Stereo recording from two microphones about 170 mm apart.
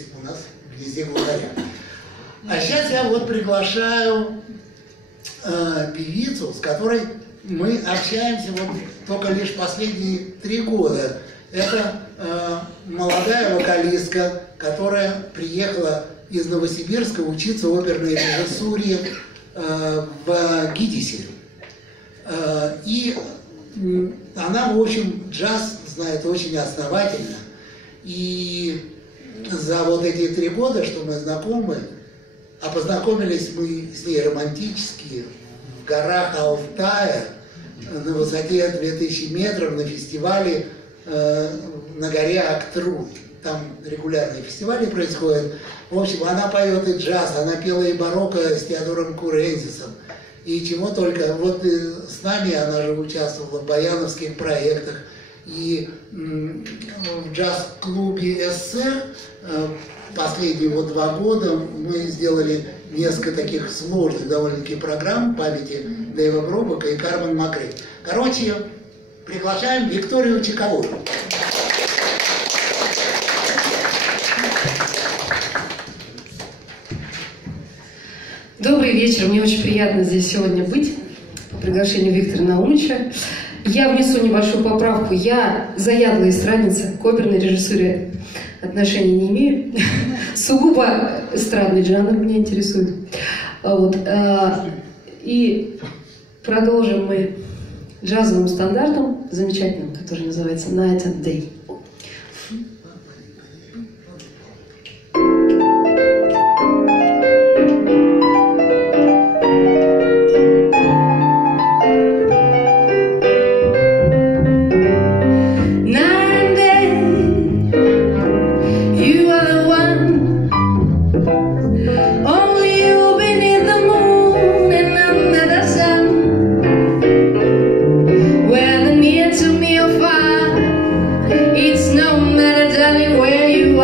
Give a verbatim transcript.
у нас везде говорят. А сейчас я вот приглашаю э, певицу, с которой мы общаемся вот только лишь последние три года. Это э, молодая вокалистка, которая приехала из Новосибирска учиться оперной режиссуре э, в ГИДИСе. Э, и она, в общем, джаз знает очень основательно. И за вот эти три года, что мы знакомы, а познакомились мы с ней романтически в горах Алтая на высоте две тысячи метров на фестивале э, на горе Актруй. Там регулярные фестивали происходят. В общем, она поет и джаз, она пела и барокко с Теодором Курензисом. И чего только. Вот с нами она же участвовала в баяновских проектах. И в джаз-клубе СССР последние вот два года мы сделали несколько таких сложных довольно-таки программ в памяти Дэйва Бробека и Кармен Макрей. Короче, приглашаем Викторию Чекову. Добрый вечер, мне очень приятно здесь сегодня быть по приглашению Виктора Наумовича. Я внесу небольшую поправку. Я заядлая эстрадница, к оперной режиссуре отношений не имею. Сугубо эстрадный жанр меня интересует. Вот. И продолжим мы джазовым стандартом замечательным, который называется Night and Day. To me, a fire. It's no matter, darling, where you are.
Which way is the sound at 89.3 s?
50° left (ahead or behind).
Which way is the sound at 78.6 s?
50° left (ahead or behind).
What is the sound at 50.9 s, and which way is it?
A man's voice, 45° left (ahead or behind).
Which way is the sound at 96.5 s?
50° left (ahead or behind).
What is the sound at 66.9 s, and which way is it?
Speech, 50° left (ahead or behind).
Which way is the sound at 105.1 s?
50° left (ahead or behind).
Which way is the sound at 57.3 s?
45° left (ahead or behind).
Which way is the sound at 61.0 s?
50° left (ahead or behind).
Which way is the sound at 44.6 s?
45° left (ahead or behind).